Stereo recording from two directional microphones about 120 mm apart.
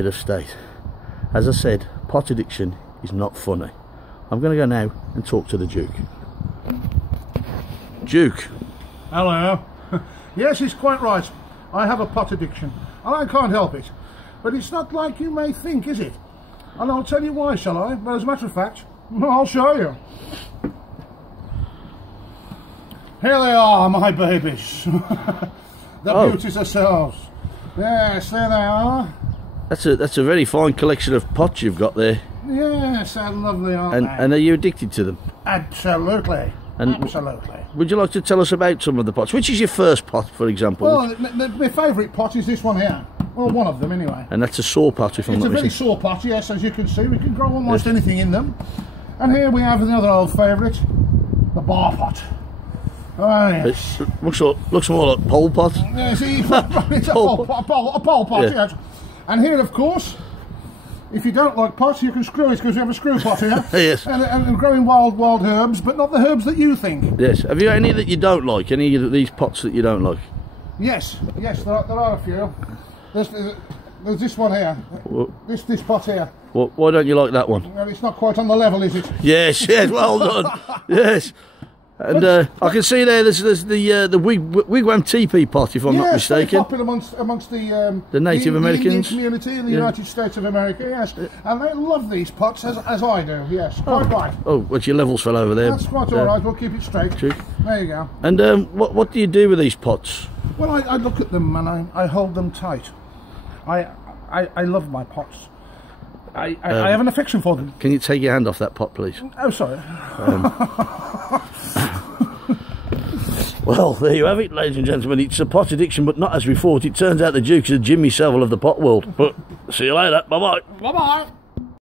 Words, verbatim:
estate. As I said, pot addiction is not funny. I'm going to go now and talk to the Duke. Duke. Hello. Yes, it's quite right. I have a pot addiction and I can't help it. But it's not like you may think, is it? And I'll tell you why, shall I? Well, as a matter of fact, I'll show you. Here they are, my babies. the oh. beauties themselves. Yes, there they are. That's a that's a very fine collection of pots you've got there. Yes, they're lovely, aren't and, they? And are you addicted to them? Absolutely. And Absolutely. Would you like to tell us about some of the pots? Which is your first pot, for example? Well, my, my favourite pot is this one here. Well, one of them anyway. And that's a saw pot, if I'm not mistaken. It's a very saw pot, yes, as you can see. We can grow almost yes. anything in them. And here we have another old favourite, the bar pot. Oh, yes. It looks, looks more like pole pot. Yes, it's a pole pot, a pole, a pole pot, yeah. yes. And here, of course, if you don't like pots, you can screw it, because we have a screw pot here. yes. And, and growing wild, wild herbs, but not the herbs that you think. Yes. Have you got any that you don't like? Any of these pots that you don't like? Yes. Yes, there are, there are a few. There's, there's this one here. What? This this pot here. What, why don't you like that one? Well, it's not quite on the level, is it? Yes. Yes. Well done. yes. And uh, I can see there. There's, there's the uh, the wig, wigwam teepee pot, if I'm yes, not mistaken. Yes, popular amongst amongst the um, the Native the, Americans the Indian community in the yeah. United States of America. Yes, and they love these pots as as I do. Yes, quite oh. right. Oh, what's your levels fell over there? That's quite all uh, right. We'll keep it straight. True. There you go. And um, what what do you do with these pots? Well, I, I look at them and I, I hold them tight. I I, I love my pots. I, I, um, I have an affection for them. Can you take your hand off that pot, please? Oh, sorry. Um, well, there you have it, ladies and gentlemen. It's a pot addiction, but not as we thought. It turns out the Duke's a Jimmy Savile of the pot world. But see you later. Bye-bye. Bye-bye.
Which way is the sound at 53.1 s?
25° left (ahead or behind).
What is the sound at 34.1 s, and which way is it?
Speech, centre (ahead or behind).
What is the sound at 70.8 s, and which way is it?
Speech, 30° left (ahead or behind).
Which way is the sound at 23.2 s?
25° left (ahead or behind).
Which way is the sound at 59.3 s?
45° left (ahead or behind).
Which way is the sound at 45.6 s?
25° left (ahead or behind).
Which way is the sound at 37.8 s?
Centre (ahead or behind).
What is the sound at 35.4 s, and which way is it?
A man's voice, 25° left (ahead or behind).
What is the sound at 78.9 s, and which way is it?
Speech, centre (ahead or behind).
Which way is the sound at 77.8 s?
25° left (ahead or behind).